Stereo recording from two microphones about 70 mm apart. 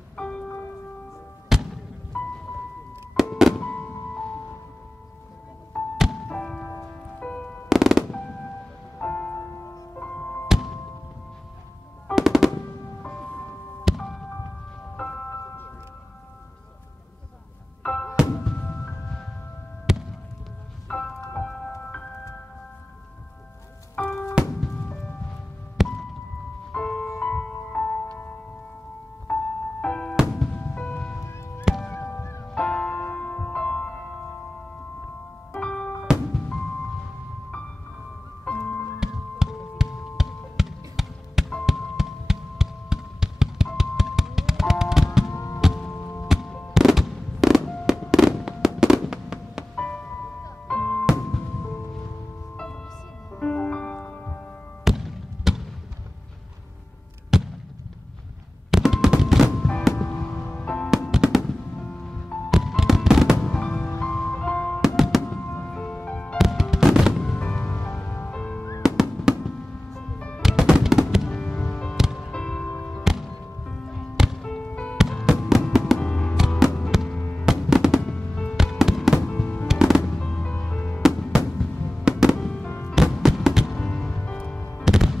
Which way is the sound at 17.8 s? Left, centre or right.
Centre.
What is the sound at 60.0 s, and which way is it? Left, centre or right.
Music, centre.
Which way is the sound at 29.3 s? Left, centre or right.
Centre.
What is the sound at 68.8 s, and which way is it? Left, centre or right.
Fireworks, centre.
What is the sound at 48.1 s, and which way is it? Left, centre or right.
Fireworks, centre.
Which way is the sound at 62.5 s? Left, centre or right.
Centre.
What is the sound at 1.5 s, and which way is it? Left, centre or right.
Music, centre.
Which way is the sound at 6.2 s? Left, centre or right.
Centre.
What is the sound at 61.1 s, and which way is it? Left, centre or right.
Music, centre.